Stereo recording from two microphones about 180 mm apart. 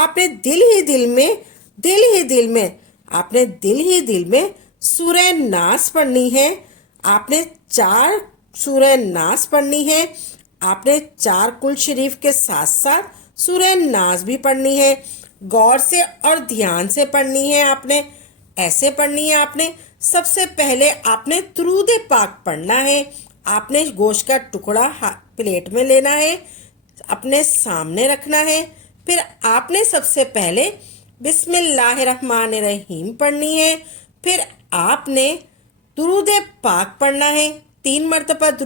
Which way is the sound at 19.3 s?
45° left (ahead or behind).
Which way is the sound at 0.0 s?
45° left (ahead or behind).